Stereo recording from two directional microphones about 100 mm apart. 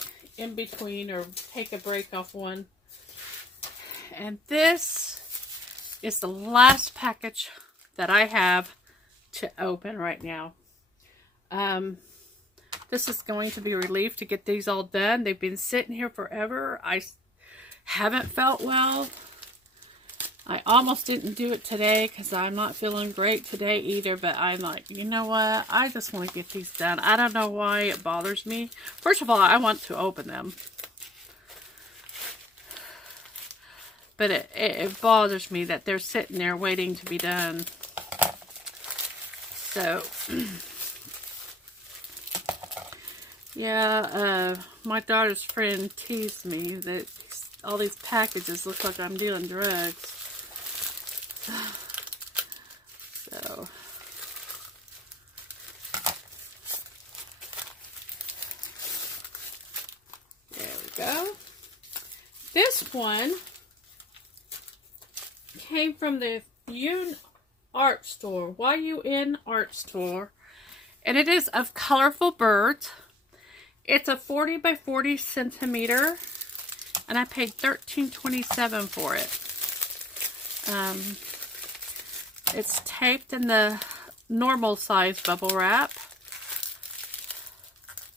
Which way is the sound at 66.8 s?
90° left.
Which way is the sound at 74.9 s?
5° left (ahead or behind).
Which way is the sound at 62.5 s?
40° left (ahead or behind).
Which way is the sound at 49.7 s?
25° right (ahead or behind).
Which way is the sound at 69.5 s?
45° left (ahead or behind).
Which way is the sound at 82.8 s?
20° right (ahead or behind).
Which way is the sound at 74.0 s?
25° left (ahead or behind).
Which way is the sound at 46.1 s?
35° right (ahead or behind).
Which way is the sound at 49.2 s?
35° right (ahead or behind).